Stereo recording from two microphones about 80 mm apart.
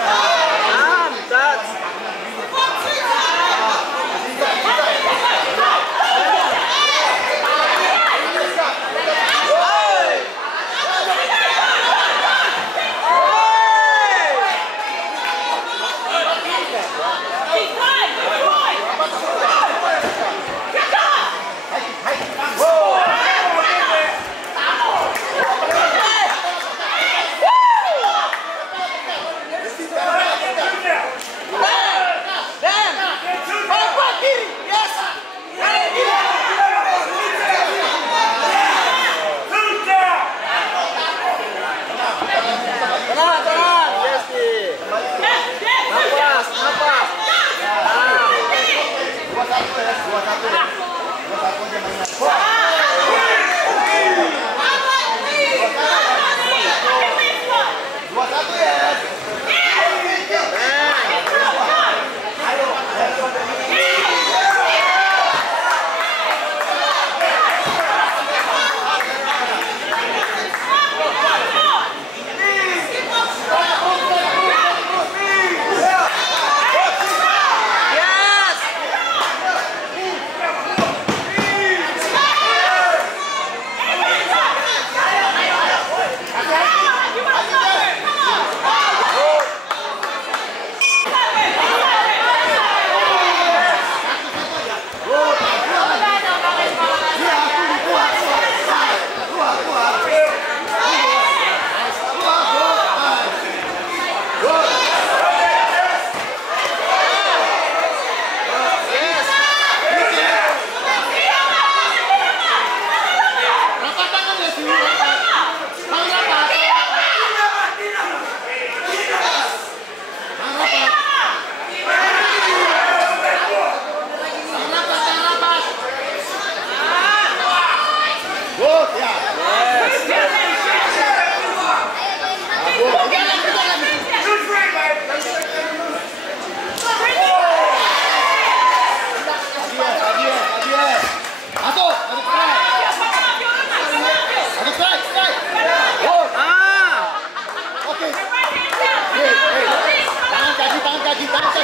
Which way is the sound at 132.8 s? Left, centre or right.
Centre.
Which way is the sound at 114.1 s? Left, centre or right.
Centre.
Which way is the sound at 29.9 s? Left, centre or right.
Centre.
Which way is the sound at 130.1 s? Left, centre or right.
Centre.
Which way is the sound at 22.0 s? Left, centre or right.
Centre.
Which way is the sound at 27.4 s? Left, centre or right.
Centre.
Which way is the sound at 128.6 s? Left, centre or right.
Centre.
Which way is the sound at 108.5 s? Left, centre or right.
Centre.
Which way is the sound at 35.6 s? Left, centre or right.
Centre.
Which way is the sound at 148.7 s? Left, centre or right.
Centre.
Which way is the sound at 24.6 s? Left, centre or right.
Centre.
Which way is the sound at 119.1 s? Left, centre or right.
Centre.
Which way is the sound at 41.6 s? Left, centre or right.
Centre.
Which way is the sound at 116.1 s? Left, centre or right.
Centre.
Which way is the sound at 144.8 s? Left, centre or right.
Centre.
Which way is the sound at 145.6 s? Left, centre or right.
Centre.